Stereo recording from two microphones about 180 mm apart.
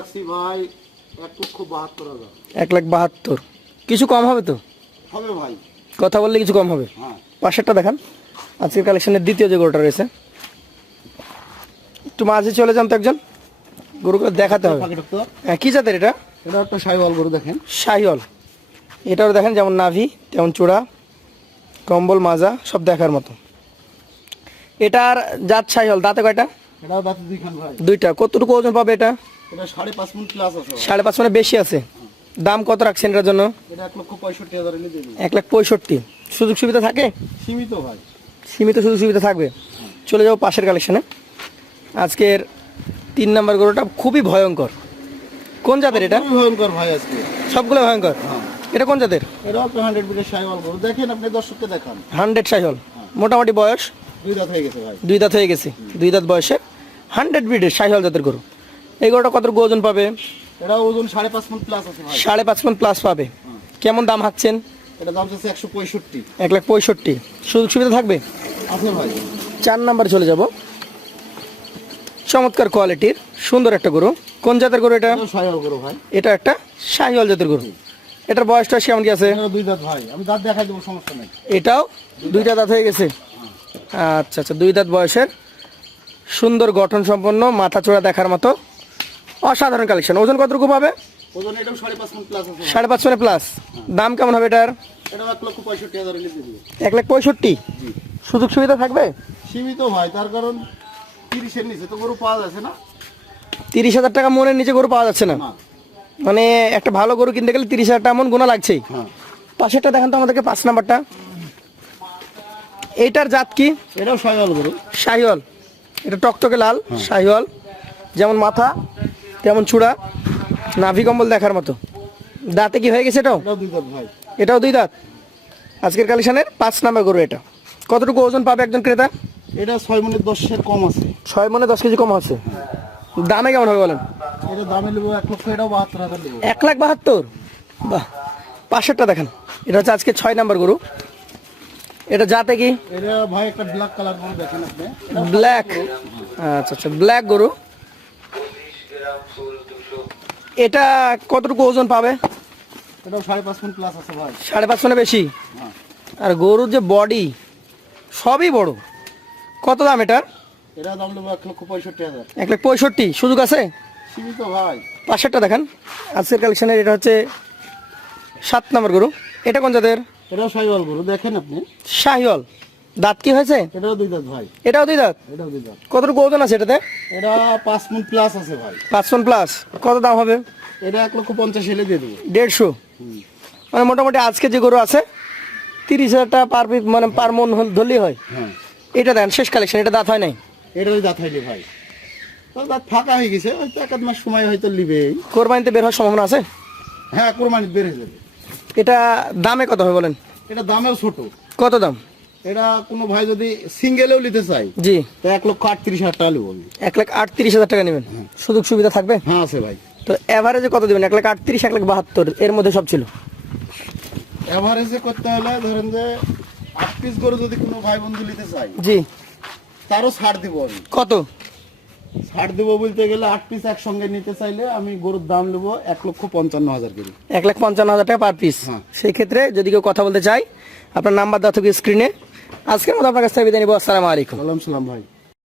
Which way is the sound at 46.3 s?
30° left (ahead or behind).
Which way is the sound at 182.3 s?
5° right (ahead or behind).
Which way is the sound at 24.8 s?
5° right (ahead or behind).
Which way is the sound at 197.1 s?
50° left (ahead or behind).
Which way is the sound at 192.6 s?
35° left (ahead or behind).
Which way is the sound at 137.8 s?
Centre (ahead or behind).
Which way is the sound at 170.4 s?
35° left (ahead or behind).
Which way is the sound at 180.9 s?
50° left (ahead or behind).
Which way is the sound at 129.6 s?
40° left (ahead or behind).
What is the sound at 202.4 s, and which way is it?
Speech, 60° left (ahead or behind).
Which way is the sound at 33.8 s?
35° left (ahead or behind).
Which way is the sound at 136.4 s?
5° left (ahead or behind).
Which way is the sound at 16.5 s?
55° left (ahead or behind).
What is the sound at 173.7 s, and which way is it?
Speech, 35° left (ahead or behind).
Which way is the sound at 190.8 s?
45° left (ahead or behind).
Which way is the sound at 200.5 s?
50° left (ahead or behind).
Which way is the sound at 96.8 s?
10° right (ahead or behind).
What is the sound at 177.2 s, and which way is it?
Speech, 35° left (ahead or behind).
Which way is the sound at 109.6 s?
35° right (ahead or behind).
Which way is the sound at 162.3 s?
Centre (ahead or behind).